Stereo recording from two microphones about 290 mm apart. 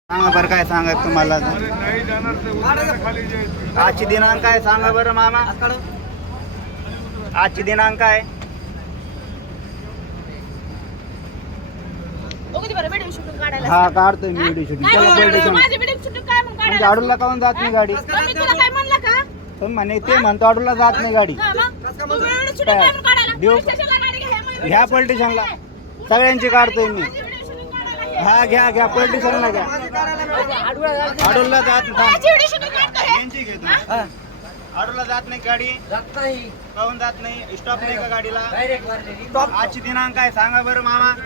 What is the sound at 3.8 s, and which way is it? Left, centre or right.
Speech, centre.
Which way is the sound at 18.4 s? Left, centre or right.
Centre.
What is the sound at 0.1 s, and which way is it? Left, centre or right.
Speech, centre.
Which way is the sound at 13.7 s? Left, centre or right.
Centre.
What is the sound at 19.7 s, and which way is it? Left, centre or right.
Speech, left.